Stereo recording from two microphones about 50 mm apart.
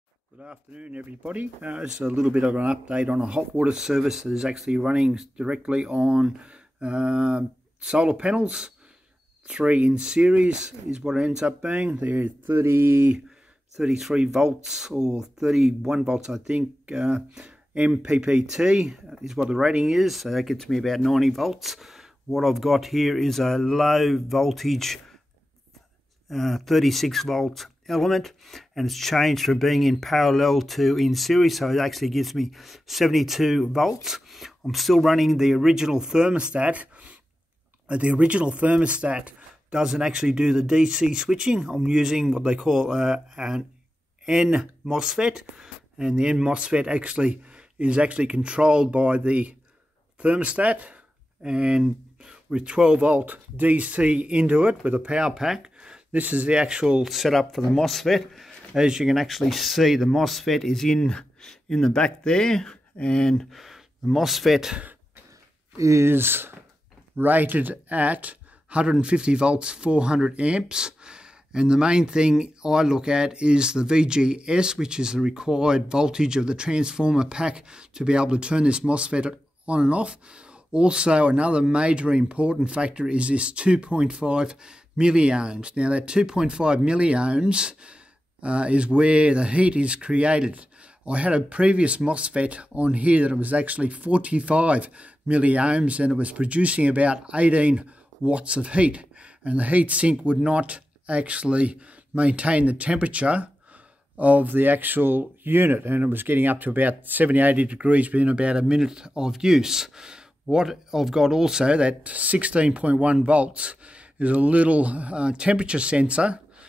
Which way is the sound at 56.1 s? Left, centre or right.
Right.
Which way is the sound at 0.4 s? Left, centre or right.
Right.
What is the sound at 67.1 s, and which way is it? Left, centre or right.
Speech, right.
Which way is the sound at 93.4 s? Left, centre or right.
Right.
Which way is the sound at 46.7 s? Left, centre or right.
Right.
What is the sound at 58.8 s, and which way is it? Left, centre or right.
Speech, centre.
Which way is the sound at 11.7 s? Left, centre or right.
Right.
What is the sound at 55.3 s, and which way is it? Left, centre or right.
Speech, centre.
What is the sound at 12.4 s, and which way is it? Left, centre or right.
Mantra, right.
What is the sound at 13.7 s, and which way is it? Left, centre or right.
Speech, centre.